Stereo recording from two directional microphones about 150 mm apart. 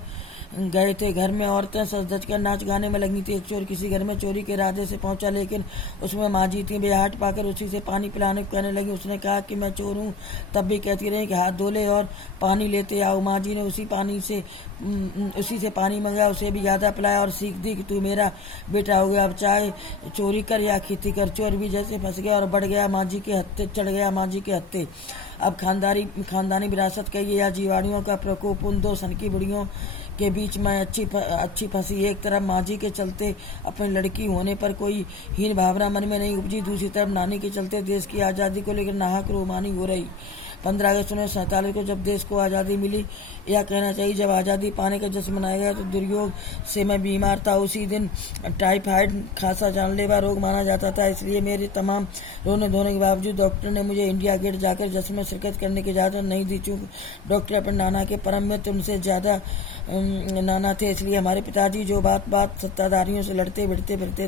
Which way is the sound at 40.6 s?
50° left (ahead or behind).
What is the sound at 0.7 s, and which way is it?
Speech, 45° left (ahead or behind).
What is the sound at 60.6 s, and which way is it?
Speech, 55° left (ahead or behind).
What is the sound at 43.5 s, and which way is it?
Speech, 55° left (ahead or behind).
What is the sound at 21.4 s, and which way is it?
Speech, 40° left (ahead or behind).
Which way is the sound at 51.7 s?
40° left (ahead or behind).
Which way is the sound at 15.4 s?
45° left (ahead or behind).